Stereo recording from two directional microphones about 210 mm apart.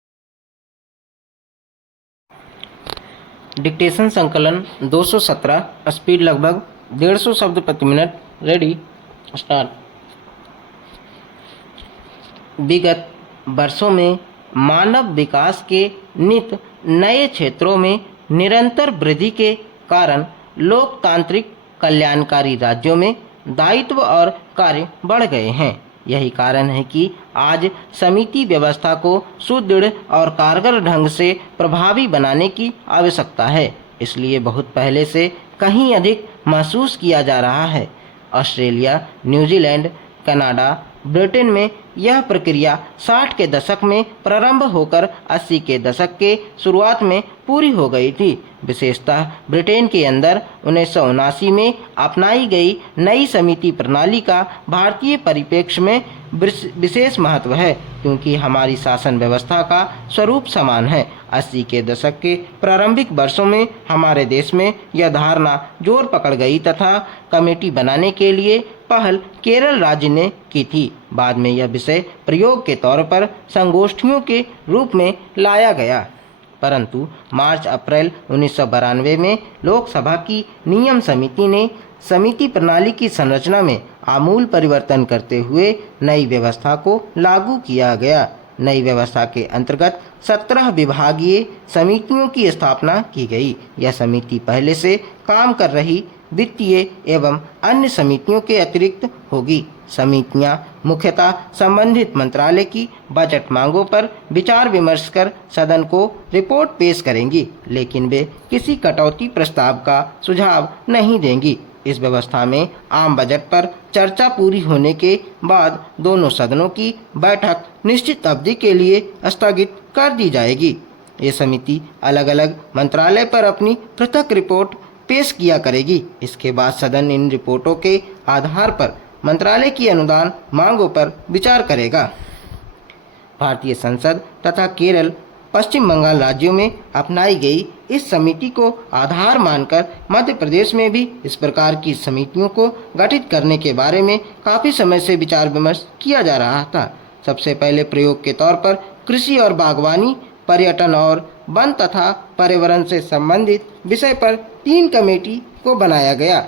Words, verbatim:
Dictation संकलन दो सौ सत्रह, स्पीड लगभग डेढ़ सौ शब्द प्रति मिनट। Ready start. विगत वर्षों में मानव विकास के नित नए क्षेत्रों में निरंतर वृद्धि के कारण लोकतांत्रिक कल्याणकारी राज्यों में दायित्व और कार्य बढ़ गए हैं। यही कारण है कि आज समिति व्यवस्था को सुदृढ़ और कारगर ढंग से प्रभावी बनाने की आवश्यकता है। इसलिए बहुत पहले से कहीं अधिक महसूस किया जा रहा है। ऑस्ट्रेलिया, न्यूजीलैंड, कनाडा, ब्रिटेन में यह प्रक्रिया साठ के दशक में प्रारंभ होकर अस्सी के दशक के शुरुआत में पूरी हो गई थी। विशेषतः ब्रिटेन के अंदर उन्नीस सौ उनासी में अपनाई गई नई समिति प्रणाली का भारतीय परिप्रेक्ष्य में विशेष महत्व है, क्योंकि हमारी शासन व्यवस्था का स्वरूप समान है। अस्सी के दशक के प्रारंभिक वर्षों में हमारे देश में यह धारणा जोर पकड़ गई तथा कमेटी बनाने के लिए पहल केरल राज्य ने की थी। बाद में यह विषय प्रयोग के तौर पर संगोष्ठियों के रूप में लाया गया, परंतु मार्च अप्रैल उन्नीस सौ बानवे में लोकसभा की नियम समिति ने समिति प्रणाली की संरचना में आमूल परिवर्तन करते हुए नई व्यवस्था को लागू किया गया। नई व्यवस्था के अंतर्गत सत्रह विभागीय समितियों की स्थापना की गई। यह समिति पहले से काम कर रही वित्तीय एवं अन्य समितियों के अतिरिक्त होगी। समितियां मुख्यतः संबंधित मंत्रालय की बजट मांगों पर विचार विमर्श कर सदन को रिपोर्ट पेश करेंगी, लेकिन वे किसी कटौती प्रस्ताव का सुझाव नहीं देंगी। इस व्यवस्था में आम बजट पर चर्चा पूरी होने के बाद दोनों सदनों की बैठक निश्चित अवधि के लिए स्थगित कर दी जाएगी। ये समिति अलग अलग मंत्रालय पर अपनी पृथक रिपोर्ट पेश किया करेगी। इसके बाद सदन इन रिपोर्टों के आधार पर मंत्रालय की अनुदान मांगों पर विचार करेगा। भारतीय संसद तथा केरल, पश्चिम बंगाल राज्यों में अपनाई गई इस समिति को आधार मानकर मध्य प्रदेश में भी इस प्रकार की समितियों को गठित करने के बारे में काफ़ी समय से विचार विमर्श किया जा रहा था। सबसे पहले प्रयोग के तौर पर कृषि और बागवानी, पर्यटन और वन तथा पर्यावरण से संबंधित विषय पर तीन कमेटी को बनाया गया।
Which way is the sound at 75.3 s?
30° right (ahead or behind).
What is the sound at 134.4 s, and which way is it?
Speech, 45° right (ahead or behind).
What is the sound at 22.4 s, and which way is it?
Speech, 40° right (ahead or behind).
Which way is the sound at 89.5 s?
45° right (ahead or behind).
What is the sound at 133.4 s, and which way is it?
Speech, 30° right (ahead or behind).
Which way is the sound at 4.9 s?
40° right (ahead or behind).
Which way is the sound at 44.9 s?
40° right (ahead or behind).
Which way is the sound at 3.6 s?
40° right (ahead or behind).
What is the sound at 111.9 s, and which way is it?
Speech, 45° right (ahead or behind).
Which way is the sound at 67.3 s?
40° right (ahead or behind).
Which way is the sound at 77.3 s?
40° right (ahead or behind).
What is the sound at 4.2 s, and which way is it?
Speech, 25° right (ahead or behind).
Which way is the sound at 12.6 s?
40° right (ahead or behind).